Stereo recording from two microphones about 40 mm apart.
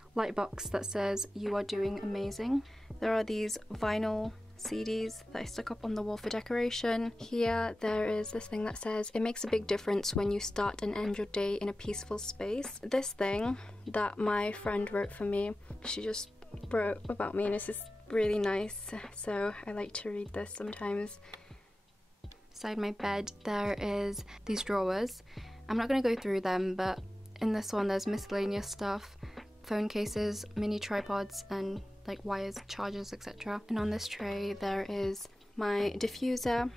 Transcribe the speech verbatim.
light box that says "You are doing amazing." There are these vinyl C Ds that I stuck up on the wall for decoration. Here there is this thing that says, "It makes a big difference when you start and end your day in a peaceful space." This thing that my friend wrote for me, she just wrote about me, and this is really nice, so I like to read this sometimes. Beside my bed there is these drawers. I'm not going to go through them, but in this one there's miscellaneous stuff, phone cases, mini tripods, and like wires, chargers, et cetera. And on this tray there is my diffuser,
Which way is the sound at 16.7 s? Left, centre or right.
Left.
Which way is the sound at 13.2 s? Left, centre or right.
Left.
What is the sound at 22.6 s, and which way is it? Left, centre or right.
Speech, centre.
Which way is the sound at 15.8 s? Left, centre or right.
Left.